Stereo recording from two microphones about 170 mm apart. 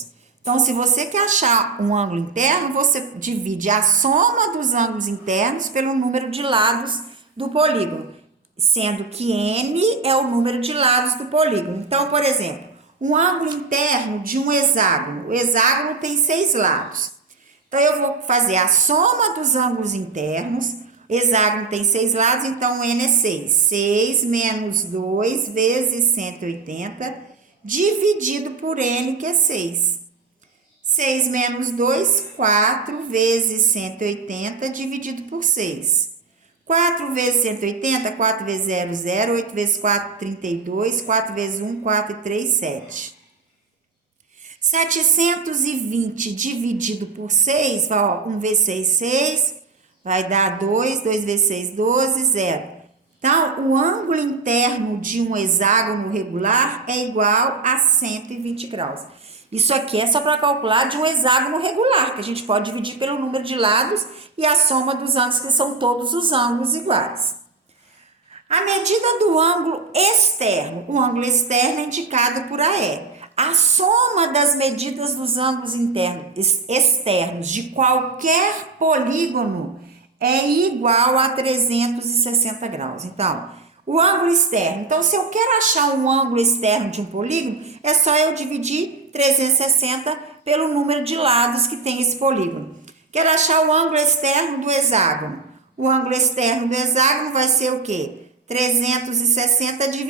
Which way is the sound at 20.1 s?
50° right (ahead or behind).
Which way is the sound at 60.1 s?
30° right (ahead or behind).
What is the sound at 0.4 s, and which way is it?
A woman's voice, 45° right (ahead or behind).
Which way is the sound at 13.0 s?
45° right (ahead or behind).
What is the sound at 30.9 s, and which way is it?
A woman's voice, 50° right (ahead or behind).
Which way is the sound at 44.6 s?
45° right (ahead or behind).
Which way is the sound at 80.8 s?
40° right (ahead or behind).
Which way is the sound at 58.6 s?
35° right (ahead or behind).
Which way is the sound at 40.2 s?
50° right (ahead or behind).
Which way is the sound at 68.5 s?
40° right (ahead or behind).